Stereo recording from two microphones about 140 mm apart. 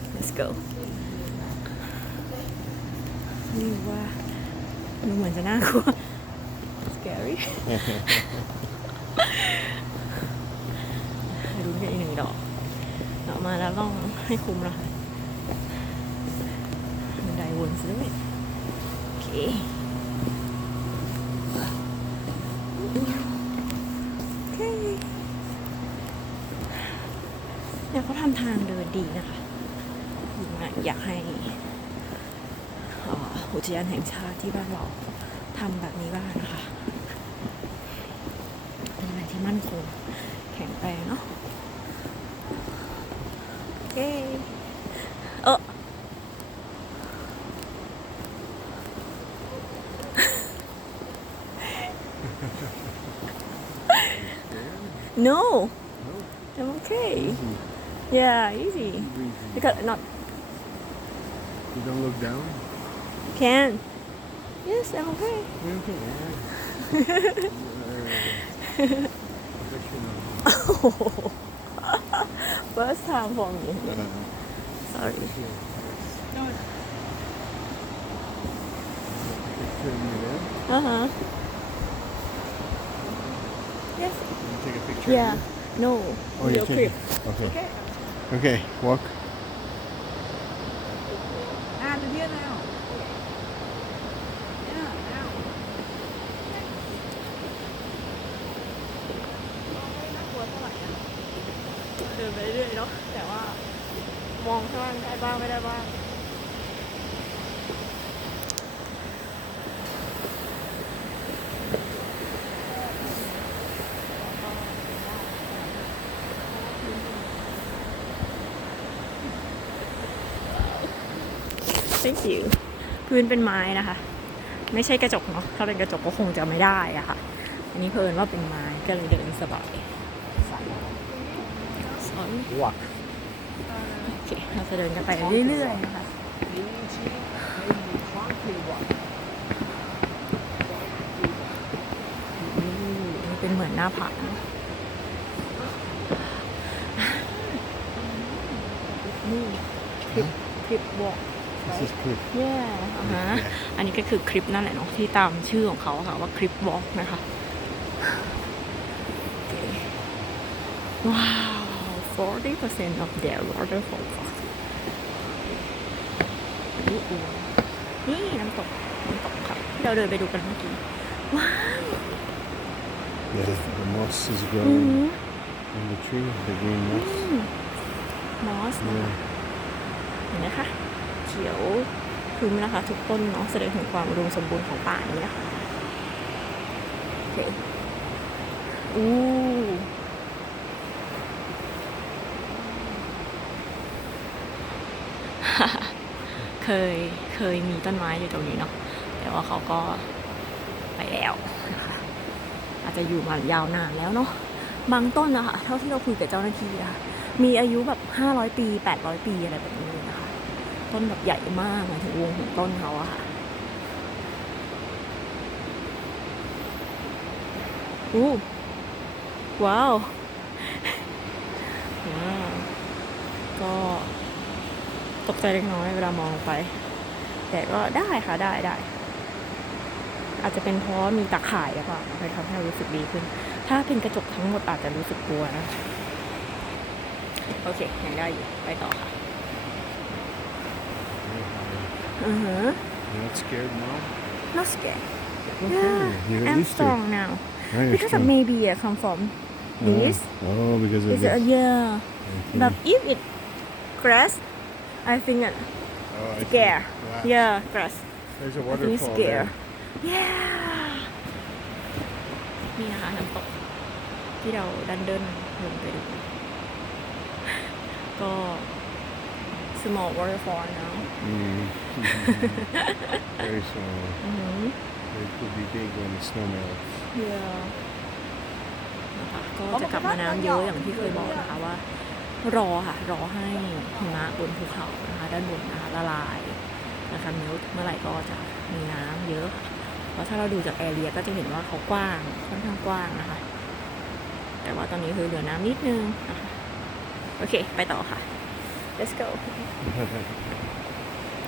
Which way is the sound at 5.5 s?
15° left (ahead or behind).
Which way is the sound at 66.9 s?
20° left (ahead or behind).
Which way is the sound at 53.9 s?
15° left (ahead or behind).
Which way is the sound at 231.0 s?
10° right (ahead or behind).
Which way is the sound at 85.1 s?
25° left (ahead or behind).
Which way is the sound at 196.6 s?
Centre (ahead or behind).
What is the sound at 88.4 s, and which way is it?
Speech, 5° left (ahead or behind).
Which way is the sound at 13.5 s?
5° left (ahead or behind).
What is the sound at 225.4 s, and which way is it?
Speech, 5° right (ahead or behind).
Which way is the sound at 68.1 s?
15° left (ahead or behind).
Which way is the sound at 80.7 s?
30° left (ahead or behind).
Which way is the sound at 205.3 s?
25° left (ahead or behind).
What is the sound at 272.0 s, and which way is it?
Speech, 5° left (ahead or behind).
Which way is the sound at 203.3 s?
25° left (ahead or behind).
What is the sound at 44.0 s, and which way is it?
Speech, 15° left (ahead or behind).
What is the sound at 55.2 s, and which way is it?
Speech, 15° left (ahead or behind).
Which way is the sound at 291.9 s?
Centre (ahead or behind).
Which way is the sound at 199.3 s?
5° right (ahead or behind).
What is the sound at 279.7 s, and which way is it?
Speech, 10° left (ahead or behind).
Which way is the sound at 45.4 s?
10° left (ahead or behind).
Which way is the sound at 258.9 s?
20° left (ahead or behind).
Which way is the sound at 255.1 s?
25° left (ahead or behind).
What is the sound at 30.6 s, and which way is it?
Speech, 5° left (ahead or behind).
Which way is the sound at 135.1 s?
20° left (ahead or behind).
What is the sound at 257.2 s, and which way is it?
Speech, 5° left (ahead or behind).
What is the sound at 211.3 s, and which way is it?
Speech, 20° left (ahead or behind).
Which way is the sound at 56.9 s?
15° left (ahead or behind).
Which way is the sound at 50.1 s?
15° left (ahead or behind).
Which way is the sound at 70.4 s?
20° left (ahead or behind).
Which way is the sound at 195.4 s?
Centre (ahead or behind).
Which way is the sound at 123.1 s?
20° left (ahead or behind).